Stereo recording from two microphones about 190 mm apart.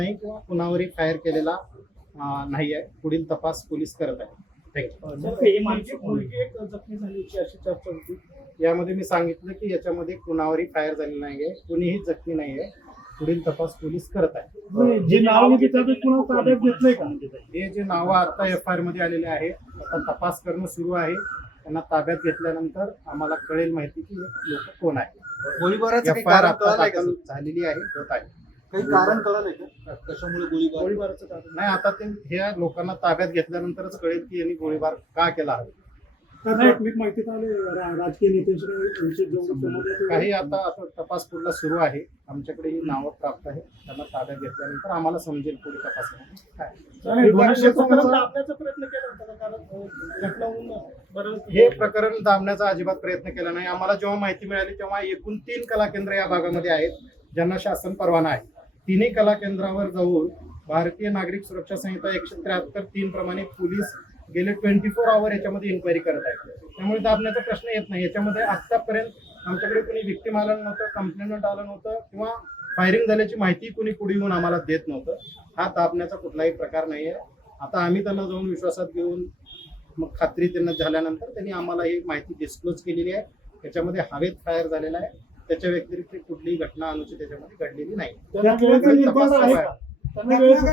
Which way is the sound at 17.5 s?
10° left (ahead or behind).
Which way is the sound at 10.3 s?
Centre (ahead or behind).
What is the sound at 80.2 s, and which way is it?
A man's voice, centre (ahead or behind).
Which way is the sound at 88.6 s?
30° right (ahead or behind).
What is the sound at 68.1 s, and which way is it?
Speech, 5° left (ahead or behind).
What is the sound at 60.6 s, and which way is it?
Speech, 5° left (ahead or behind).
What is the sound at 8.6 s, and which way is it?
Speech, 5° left (ahead or behind).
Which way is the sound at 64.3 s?
5° left (ahead or behind).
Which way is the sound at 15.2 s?
25° right (ahead or behind).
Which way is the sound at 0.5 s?
Centre (ahead or behind).